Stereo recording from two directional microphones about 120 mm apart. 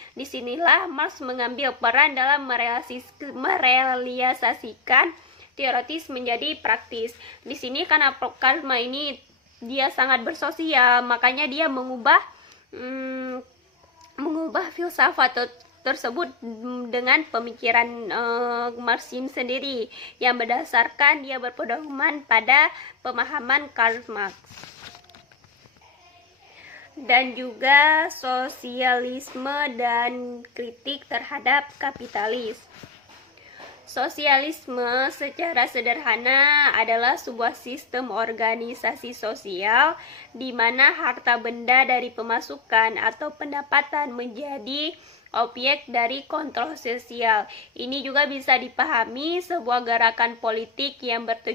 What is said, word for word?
Disinilah Marx mengambil peran dalam merealisasikan teoritis menjadi praktis. Di sini karena karma ini dia sangat bersosial, makanya dia mengubah hmm, mengubah filsafat tersebut dengan pemikiran uh, Marxisme sendiri yang berdasarkan dia berpedoman pada pemahaman Karl Marx. Dan juga sosialisme dan kritik terhadap kapitalis. Sosialisme secara sederhana adalah sebuah sistem organisasi sosial di mana harta benda dari pemasukan atau pendapatan menjadi objek dari kontrol sosial. Ini juga bisa dipahami sebuah gerakan politik yang bertujuan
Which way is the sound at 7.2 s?
45° right (ahead or behind).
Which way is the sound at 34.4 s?
40° right (ahead or behind).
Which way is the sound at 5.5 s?
40° right (ahead or behind).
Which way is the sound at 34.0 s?
45° right (ahead or behind).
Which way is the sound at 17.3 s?
40° right (ahead or behind).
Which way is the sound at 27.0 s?
20° right (ahead or behind).